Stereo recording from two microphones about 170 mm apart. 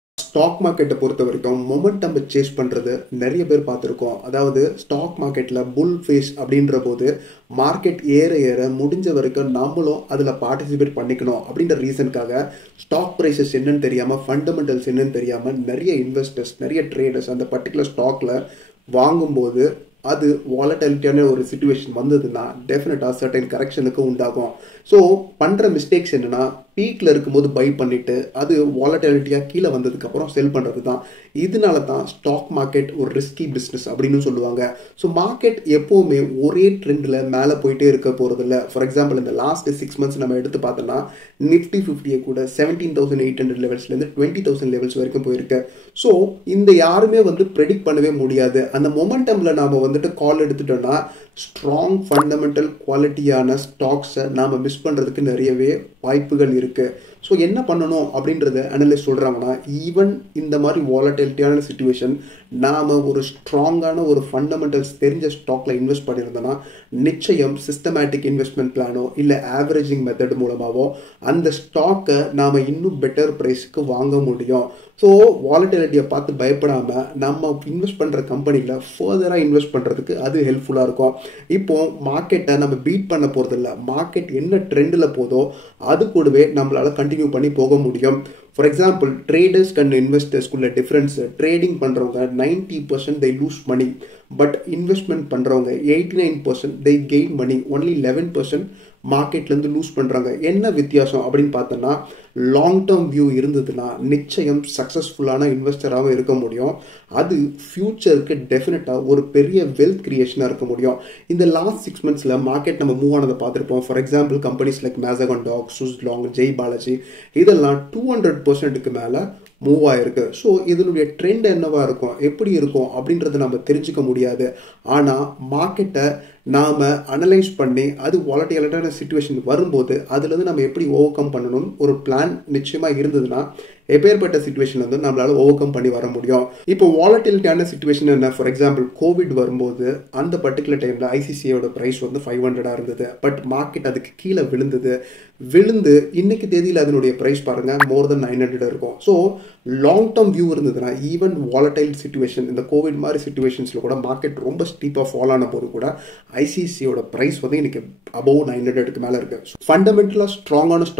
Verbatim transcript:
Stock மார்க்கெட்டை பொறுத்த வரைக்கும் மொமெண்டம் சேஸ் பண்ணுறது நிறைய பேர் பார்த்துருக்கோம். அதாவது ஸ்டாக் மார்க்கெட்டில் புல் ஃபேஸ் அப்படின்ற போது மார்க்கெட் ஏற ஏற முடிஞ்ச வரைக்கும் நம்மளும் அதில் பார்ட்டிசிபேட் பண்ணிக்கணும் அப்படின்ற ரீசனுக்காக ஸ்டாக் ப்ரைஸஸ் என்னன்னு தெரியாமல், ஃபண்டமெண்டல்ஸ் என்னன்னு தெரியாமல் நிறைய இன்வெஸ்டர்ஸ், நிறைய ட்ரேடர்ஸ் அந்த பர்டிகுலர் ஸ்டாக்கில் வாங்கும்போது அது வாலட்டிலிட்டியான ஒரு சிச்சுவேஷன் வந்ததுன்னா டெஃபினட்டாக சர்டைன் கரெக்ஷனுக்கு உண்டாகும். ஸோ பண்ணுற மிஸ்டேக்ஸ் என்னென்னா, பீக்கில் இருக்கும்போது பை பண்ணிவிட்டு அது வாலட்டிலிட்டியாக கீழே வந்ததுக்கப்புறம் செல் பண்ணுறது தான். இதனால தான் ஸ்டாக் மார்க்கெட் ஒரு ரிஸ்கி பிஸ்னஸ் அப்படின்னு சொல்லுவாங்க. ஸோ மார்க்கெட் எப்போவுமே ஒரே ட்ரெண்டில் மேலே போயிட்டே இருக்க போகிறதில்ல. ஃபார் எக்ஸாம்பிள் இந்த லாஸ்ட் சிக்ஸ் மந்த்ஸ் நம்ம எடுத்து பார்த்தோன்னா நிஃப்டி ஃபிஃப்டியை கூட seventeen thousand eight hundred லெவல்ஸ்லேருந்து twenty thousand levels வரைக்கும் போயிருக்கு. ஸோ இந்த யாருமே வந்து ப்ரெடிக்ட் பண்ணவே முடியாது. அந்த மொமெண்டமில் நாம் வந்துட்டு கால் எடுத்துட்டோம்னா ஸ்ட்ராங் ஃபண்டமெண்டல் குவாலிட்டியான ஸ்டாக்ஸை நாம் மிஸ் பண்ணுறதுக்கு நிறையவே வாய்ப்புகள் இருக்குது. ஸோ என்ன பண்ணணும் அப்படின்றத அனலிஸ்ட் சொல்கிறாங்கன்னா, ஈவன் இந்த மாதிரி வாலட்டிலிட்டியான சிச்சுவேஷன் நாம் ஒரு ஸ்ட்ராங்கான ஒரு ஃபண்டமெண்டல்ஸ் தெரிஞ்ச ஸ்டாக்ல இன்வெஸ்ட் பண்ணியிருந்தோன்னா நிச்சயம் சிஸ்டமேட்டிக் இன்வெஸ்ட்மெண்ட் பிளானோ இல்லை ஆவரேஜிங் மெத்தட் மூலமாகவோ அந்த ஸ்டாக்கை நாம் இன்னும் பெட்டர் ப்ரைஸ்க்கு வாங்க முடியும். ஸோ வாலட்டிலிட்டியை பார்த்து பயப்படாமல் நம்ம இன்வெஸ்ட் பண்ணுற கம்பெனியில் ஃபர்தராக இன்வெஸ்ட் பண்ணுறதுக்கு அது ஹெல்ப்ஃபுல்லாக இருக்கும். இப்போ மார்க்கெட்டை நம்ம பீட் பண்ண போகிறதில்ல, மார்க்கெட் என்ன ட்ரெண்டில் போதோ அது கூடவே நம்மளால் கண்டினியூ பண்ணி போக முடியும். For example traders and இன்வெஸ்டர்ஸ்குள்ள difference, trading பண்ணுறவங்க ninety percent they lose money, but investment பண்ணுறவங்க eighty nine percent they gain money, only eleven percent மார்க்கெட்லேருந்து loose பண்ணுறாங்க. என்ன வித்தியாசம் அப்படின்னு பார்த்தோன்னா, லாங் டேர்ம் வியூ இருந்ததுன்னா நிச்சயம் சக்ஸஸ்ஃபுல்லான இன்வெஸ்டராகவும் இருக்க முடியும். அது ஃபியூச்சருக்கு டெஃபினட்டாக ஒரு பெரிய வெல்த் கிரியேஷனாக இருக்க முடியும். இந்த லாஸ்ட் சிக்ஸ் மந்த்ஸில் மார்க்கெட் நம்ம மூவ் ஆனதை பார்த்துருப்போம். For example companies like Mazagon talk, சுஸ்லாங், Jai Balaji இதெல்லாம் டூ ஹண்ட்ரட் பர்சன்ட்டுக்கு மேலே மூவ் ஆகிருக்கு. ஸோ இதனுடைய ட்ரெண்ட் என்னவா இருக்கும், எப்படி இருக்கும் அப்படின்றத நம்ம தெரிஞ்சுக்க முடியாது. ஆனால் மார்க்கெட்டை நாம் அனலைஸ் பண்ணி அது வாலட்டிலிட்டியான சிச்சுவேஷன் வரும்போது அதுலேருந்து நம்ம எப்படி ஓவர் கம் பண்ணணும் ஒரு பிளான் நிச்சயமாக இருந்ததுன்னா எப்பேற்பட்ட சிச்சுவேஷன் வந்து நம்மளால ஓவர் கம் பண்ணி வர முடியும். இப்போ வாலட்டிலிட்டியான சிச்சுவேஷன் என்ன, ஃபார் எக்ஸாம்பிள் கோவிட் வரும்போது அந்த பர்டிகுலர் டைமில் ஐசிசிஐயோட ப்ரைஸ் வந்து ஃபைவ் ஹண்ட்ரடாக இருந்தது, பட் மார்க்கெட் அதுக்கு கீழே விழுந்தது. விழுந்து இன்னைக்கு தேதியில் அதனுடைய ப்ரைஸ் பாருங்கள் மோர் தென் நைன் ஹண்ட்ரட் இருக்கும். ஸோ லாங் டேர்ம் வியூ இருந்ததுன்னா ஈவன் வாலடைல் சிச்சுவேஷன் இந்த கோவிட் மாதிரி சிச்சுவேஷன்ஸில் கூட மார்க்கெட் ரொம்ப ஸ்டீப்பாக ஃபாலோ ஆன போது கூட ஐசிசியோட ப்ரைஸ் வந்து இன்னைக்கு அபோவ் நைன் ஹண்ட்ரடுக்கு மேலே இருக்குது. ஃபண்டமெண்டலாக ஸ்ட்ராங்கான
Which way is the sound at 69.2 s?
50° right (ahead or behind).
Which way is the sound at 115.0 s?
50° right (ahead or behind).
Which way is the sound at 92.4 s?
50° right (ahead or behind).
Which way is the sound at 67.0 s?
50° right (ahead or behind).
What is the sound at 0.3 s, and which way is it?
Speech, 45° right (ahead or behind).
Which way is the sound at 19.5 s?
50° right (ahead or behind).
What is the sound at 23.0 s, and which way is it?
Speech, 50° right (ahead or behind).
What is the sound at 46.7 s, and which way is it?
Speech, 45° right (ahead or behind).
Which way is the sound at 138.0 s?
50° right (ahead or behind).